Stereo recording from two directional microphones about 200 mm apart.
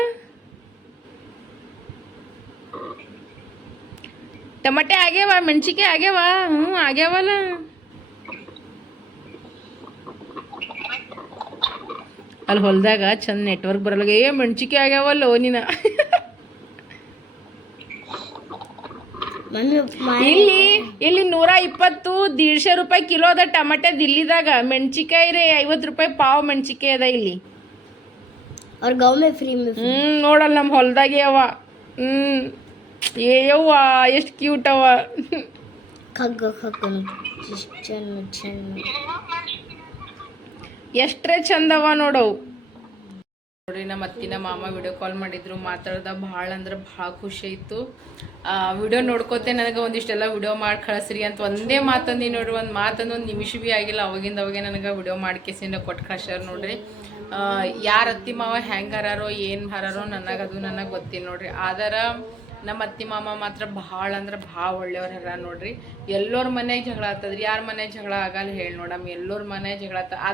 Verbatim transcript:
ಟಮಟೆ ಆಗ್ಯಾವ, ಮೆಣಸಿಕಾಯಿ ಆಗ್ಯಾವ. ಹ್ಞೂ ಆಗ್ಯಾವಲ್ಲ. ಅಲ್ಲಿ ಹೊಲದಾಗ ಚಂದ ನೆಟ್ವರ್ಕ್ ಬರಲ್ಲ. ಏ ಮೆಣಸಿಕಾಯಿ ಆಗ್ಯಾವಲ್ಲೋ ನೀನ. ಇಲ್ಲಿ ಇಲ್ಲಿ ನೂರ ಇಪ್ಪತ್ತು ದೀಡ್ಶೆ ರೂಪಾಯಿ ಕಿಲೋ ಅದ ಟಮಟೆ ದಿಲ್ಲಿದಾಗ. ಮೆಣಸಿಕಾಯಿ ರೀ ಐವತ್ತು ರೂಪಾಯಿ ಪಾವ್ ಮೆಣಸಿಕಾಯಿ ಅದ ಇಲ್ಲಿ. ಅವ್ರ ಗೌಮೆ ಫ್ರೀ. ಹ್ಮ್ ನೋಡಲ್ಲ ನಮ್ಮ ಹೊಲದಾಗೆ ಅವ. ಹ್ಮ್ ಏಯವ್ವ ಎಷ್ಟು ಕ್ಯೂಟ್ ಅವ. ಎಷ್ಟೇ ಚಂದವ ನೋಡವು. ನೋಡ್ರಿ ನಮ್ಮ ಅತ್ತಿನ ಮಾಮ ವಿಡಿಯೋ ಕಾಲ್ ಮಾಡಿದ್ರು, ಮಾತಾಡ್ದ ಭಾಳ ಅಂದ್ರೆ ಭಾಳ ಖುಷಿ ಆಯಿತು. ವಿಡಿಯೋ ನೋಡ್ಕೋತೆ ನನಗೆ ಒಂದಿಷ್ಟೆಲ್ಲ ವಿಡಿಯೋ ಮಾಡಿ ಕಳಿಸ್ರಿ ಅಂತ ಒಂದೇ ಮಾತಂದು ನೋಡ್ರಿ. ಒಂದು ಮಾತಂದು ಒಂದು ನಿಮಿಷ ಭೀ ಆಗಿಲ್ಲ. ಅವಾಗಿಂದ ಅವಾಗೆ ನನಗೆ ವಿಡಿಯೋ ಮಾಡ್ಕೇಸಿಂದ ಕೊಟ್ಟು ಕಳ್ಸ್ಯಾರ ನೋಡ್ರಿ. ಯಾರು ಅತ್ತಿ ಮಾವ ಹೆಂಗೆ ಹರಾರೋ ಏನು ಹರಾರೋ ನನಗೆ ಅದು ನನಗೆ ಗೊತ್ತಿಲ್ಲ ನೋಡ್ರಿ. ಆದ್ರೆ ನಮ್ಮ ಅತ್ತಿ ಮಾಮ ಮಾತ್ರ ಭಾಳ ಅಂದ್ರೆ ಭಾಳ ಒಳ್ಳೆಯವ್ರು ಹರ ನೋಡ್ರಿ. ಎಲ್ಲರ ಮನೆಗೆ ಜಗಳ ಆಗ್ತದ್ರಿ. ಯಾರ ಮನೆ ಜಗಳ ಆಗಲ್ಲ ಹೇಳಿ ನೋಡಮ್ಮ, ಎಲ್ಲರ ಮನೆ ಜಗಳ ಆಗ್ತದೆ.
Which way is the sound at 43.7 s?
5° left (ahead or behind).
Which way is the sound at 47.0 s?
Centre (ahead or behind).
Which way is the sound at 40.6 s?
10° left (ahead or behind).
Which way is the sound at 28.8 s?
55° left (ahead or behind).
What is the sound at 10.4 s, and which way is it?
Duck, centre (ahead or behind).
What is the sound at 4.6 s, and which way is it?
A woman's voice, 5° left (ahead or behind).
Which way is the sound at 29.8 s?
15° left (ahead or behind).